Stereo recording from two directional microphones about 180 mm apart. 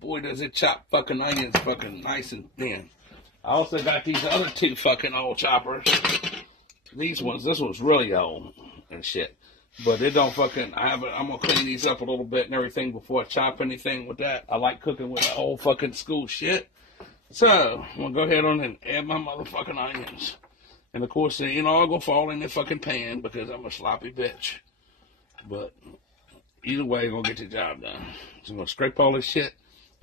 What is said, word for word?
Boy, does it chop fucking onions fucking nice and thin. I also got these other two fucking old choppers. These ones, this one's really old and shit. But it don't fucking, I have it, I'm going to clean these up a little bit and everything before I chop anything with that. I like cooking with the old fucking school shit. So, I'm going to go ahead on and add my motherfucking onions. And of course, they ain't all going to fall in the fucking pan because I'm a sloppy bitch. But either way, I'm going to get the job done. So I'm going to scrape all this shit.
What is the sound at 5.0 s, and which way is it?
Speech, 55° left (ahead or behind).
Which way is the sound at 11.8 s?
40° left (ahead or behind).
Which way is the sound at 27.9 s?
45° left (ahead or behind).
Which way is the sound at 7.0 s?
45° left (ahead or behind).